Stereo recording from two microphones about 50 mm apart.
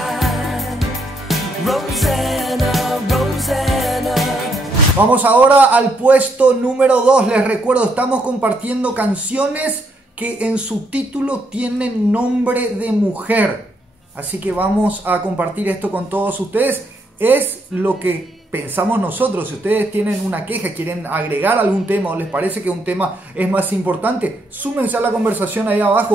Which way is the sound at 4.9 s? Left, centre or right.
Right.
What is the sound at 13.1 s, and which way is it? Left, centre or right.
A man's voice, right.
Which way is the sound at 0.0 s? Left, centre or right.
Centre.